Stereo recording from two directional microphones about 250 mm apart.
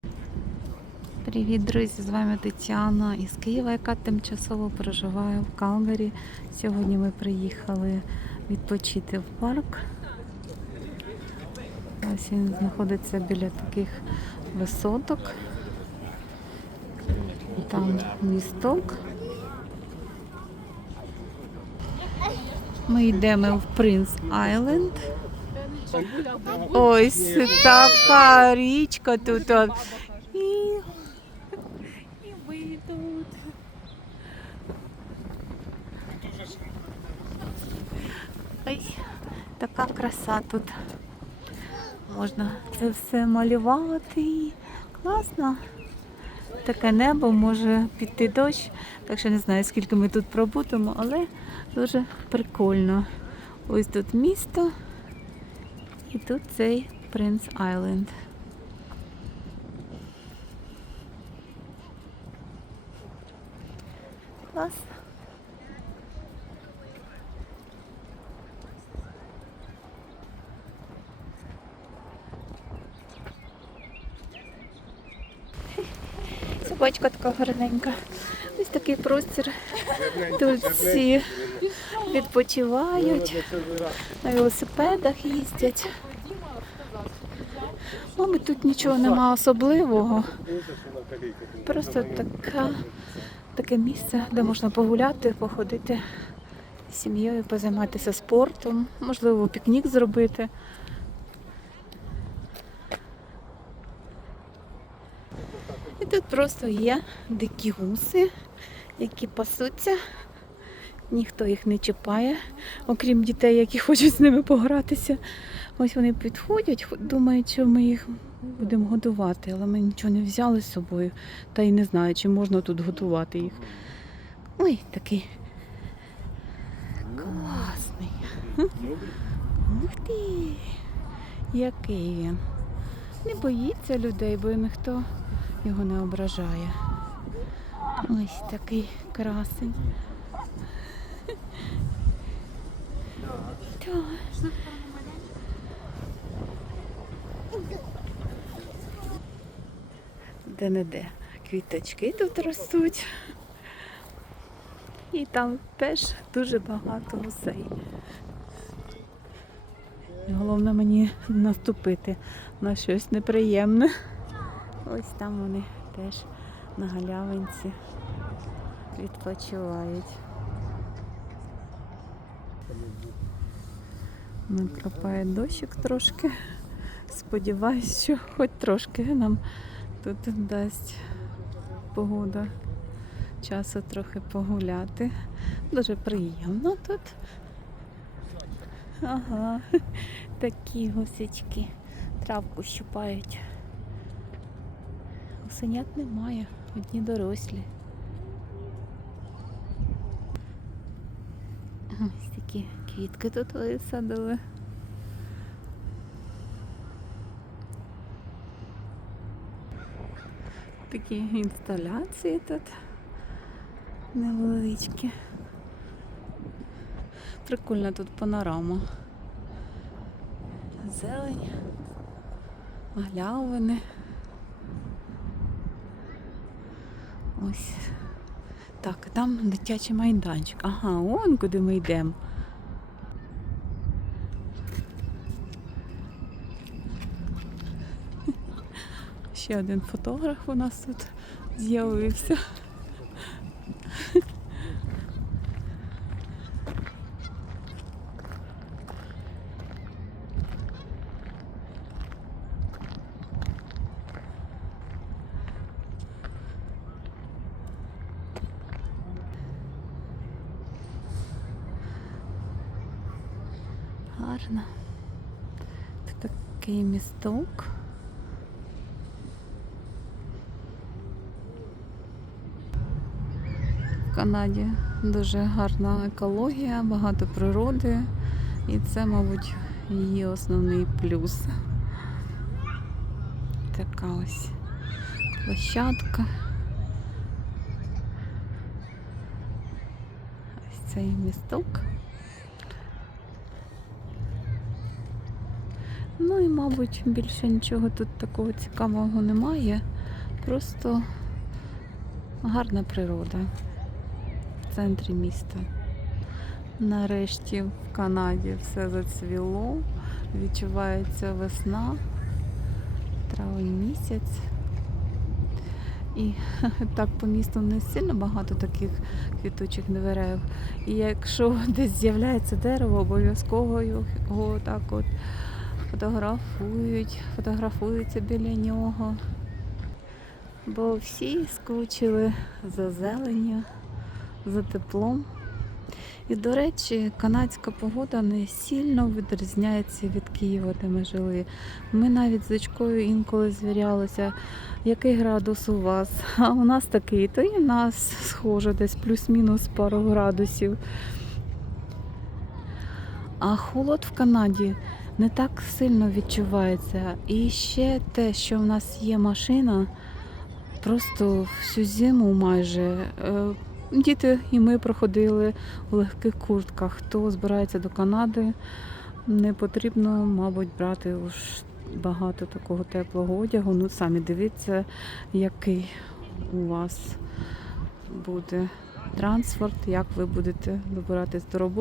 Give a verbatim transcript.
Привіт, друзі! З вами Тетяна із Києва, яка тимчасово проживає в Калгарі. Сьогодні ми приїхали відпочити в парк. Ось він знаходиться біля таких висоток. Там місток. Ми йдемо в Принц Айленд. Ось така річка тут. І, і ви тут. Ой, така краса тут. Можна це все малювати. Класно. Таке небо, може піти дощ. Так що не знаю, скільки ми тут пробудемо, але дуже прикольно. Ось тут місто. І тут цей Принц Айленд. Клас. Собачка така гарненька. Ось такий простір. Тут всі відпочивають, на велосипедах їздять. Мабуть, тут нічого нема особливого. Просто така, таке місце, де можна погуляти, походити з сім'єю, позайматися спортом, можливо, пікнік зробити. І тут просто є дикі гуси, які пасуться. Ніхто їх не чіпає, окрім дітей, які хочуть з ними погратися. Ось вони підходять, думають, що ми їх будемо годувати, але ми нічого не взяли з собою. Та й не знаю, чи можна тут готувати їх. Ой, такий класний. Ух ти! Який він. Не боїться людей, бо ніхто його не ображає. Ось такий красень. Де-не-де квіточки тут ростуть. І там теж дуже багато гусей. Головне мені наступити на щось неприємне. Ось там вони теж на галявинці відпочивають. Накрапає дощик трошки. Сподіваюсь, що хоч трошки нам тут дасть погода часу трохи погуляти. Дуже приємно тут. Ага, такі гусячки травку щупають. Гусенят немає, одні дорослі. Ось такі квітки тут висадили. Такі інсталяції тут невеличкі. Прикольна тут панорама. Зелень, галявини. Ось. Так, там дитячий майданчик. Ага, он куди ми йдемо. Ще один фотограф у нас тут з'явився. Гарно. Тут такий місток. В Канаді дуже гарна екологія, багато природи, і це, мабуть, її основний плюс. Така ось площадка. Ось цей місток. Ну і, мабуть, більше нічого тут такого цікавого немає. Просто гарна природа в центрі міста. Нарешті в Канаді все зацвіло, відчувається весна, травень місяць. І так по місту не сильно багато таких квітучих дерев. І якщо десь з'являється дерево, обов'язково його так от фотографують, фотографуються біля нього. Бо всі скучили за зеленню, за теплом. І, до речі, канадська погода не сильно відрізняється від Києва, де ми жили. Ми навіть з дочкою інколи звірялися, який градус у вас. А у нас такий, то і в нас схоже, десь плюс-мінус пару градусів. А холод в Канаді не так сильно відчувається. І ще те, що в нас є машина, просто всю зиму майже. Діти і ми проходили у легких куртках. Хто збирається до Канади, не потрібно, мабуть, брати уж багато такого теплого одягу. Ну, самі дивіться, який у вас буде транспорт, як ви будете добиратись до роботи.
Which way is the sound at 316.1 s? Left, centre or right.
Centre.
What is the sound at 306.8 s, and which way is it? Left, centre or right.
A woman's voice, centre.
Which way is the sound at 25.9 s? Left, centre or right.
Right.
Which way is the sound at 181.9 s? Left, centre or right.
Centre.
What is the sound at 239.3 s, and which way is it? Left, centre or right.
Speech, centre.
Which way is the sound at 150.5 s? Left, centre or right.
Centre.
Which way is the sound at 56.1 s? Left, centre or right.
Centre.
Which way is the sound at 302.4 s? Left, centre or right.
Centre.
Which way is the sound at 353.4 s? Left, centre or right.
Centre.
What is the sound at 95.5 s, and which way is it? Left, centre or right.
Speech, centre.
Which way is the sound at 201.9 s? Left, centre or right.
Centre.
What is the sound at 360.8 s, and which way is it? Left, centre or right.
Speech, centre.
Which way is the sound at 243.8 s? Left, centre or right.
Centre.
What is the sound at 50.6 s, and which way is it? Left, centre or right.
Speech, centre.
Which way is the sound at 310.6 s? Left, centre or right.
Centre.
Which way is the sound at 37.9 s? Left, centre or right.
Centre.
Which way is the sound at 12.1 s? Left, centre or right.
Centre.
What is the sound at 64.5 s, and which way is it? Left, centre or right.
Speech, centre.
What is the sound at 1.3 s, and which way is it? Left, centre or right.
A woman's voice, centre.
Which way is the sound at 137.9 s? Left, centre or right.
Centre.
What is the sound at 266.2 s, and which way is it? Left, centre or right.
A woman's voice, centre.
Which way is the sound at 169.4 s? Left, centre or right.
Centre.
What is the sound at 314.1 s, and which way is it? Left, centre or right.
Speech, centre.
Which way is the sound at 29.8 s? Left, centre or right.
Centre.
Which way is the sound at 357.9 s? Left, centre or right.
Centre.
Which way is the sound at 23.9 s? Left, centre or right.
Centre.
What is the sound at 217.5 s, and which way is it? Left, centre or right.
Speech, centre.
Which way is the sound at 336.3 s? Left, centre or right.
Centre.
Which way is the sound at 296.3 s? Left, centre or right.
Centre.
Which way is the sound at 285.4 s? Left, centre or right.
Centre.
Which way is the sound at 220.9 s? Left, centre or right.
Centre.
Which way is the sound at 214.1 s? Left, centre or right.
Centre.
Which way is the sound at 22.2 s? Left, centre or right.
Right.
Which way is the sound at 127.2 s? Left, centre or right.
Centre.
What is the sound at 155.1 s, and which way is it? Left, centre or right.
Speech, centre.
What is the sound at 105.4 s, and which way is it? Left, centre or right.
Speech, centre.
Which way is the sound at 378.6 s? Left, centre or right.
Centre.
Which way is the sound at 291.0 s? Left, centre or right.
Centre.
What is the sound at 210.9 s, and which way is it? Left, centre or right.
A woman's voice, centre.